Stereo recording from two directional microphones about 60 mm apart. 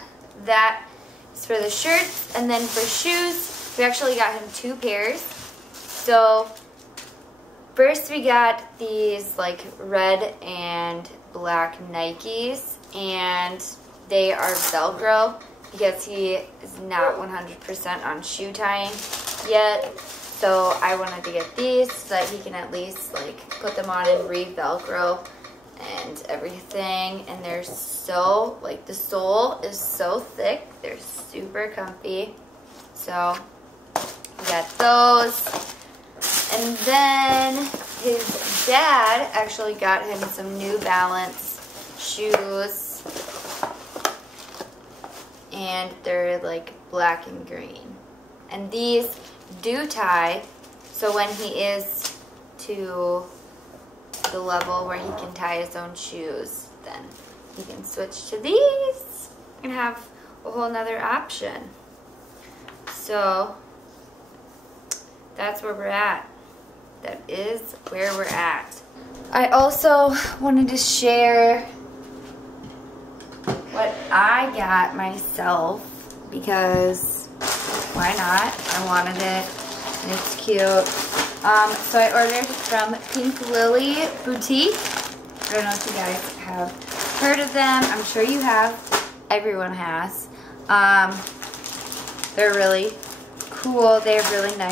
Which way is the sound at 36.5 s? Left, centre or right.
Right.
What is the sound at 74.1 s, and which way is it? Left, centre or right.
A woman's voice, centre.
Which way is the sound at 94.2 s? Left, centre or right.
Left.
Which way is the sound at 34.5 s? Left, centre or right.
Centre.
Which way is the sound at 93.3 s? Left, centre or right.
Left.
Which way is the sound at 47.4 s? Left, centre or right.
Centre.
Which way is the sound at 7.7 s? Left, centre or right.
Centre.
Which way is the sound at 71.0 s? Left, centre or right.
Centre.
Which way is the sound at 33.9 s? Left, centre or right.
Centre.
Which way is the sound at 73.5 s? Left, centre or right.
Right.